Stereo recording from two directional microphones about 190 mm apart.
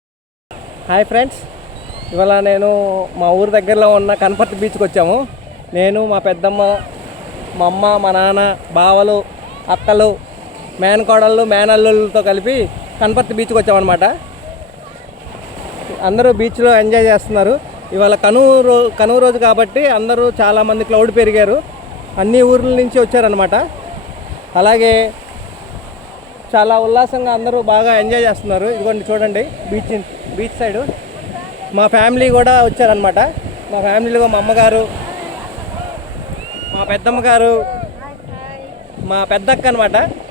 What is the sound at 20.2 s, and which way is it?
Speech, 35° right (ahead or behind).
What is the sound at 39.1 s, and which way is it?
Speech, 35° right (ahead or behind).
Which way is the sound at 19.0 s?
20° right (ahead or behind).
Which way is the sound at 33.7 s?
35° right (ahead or behind).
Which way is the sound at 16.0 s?
15° right (ahead or behind).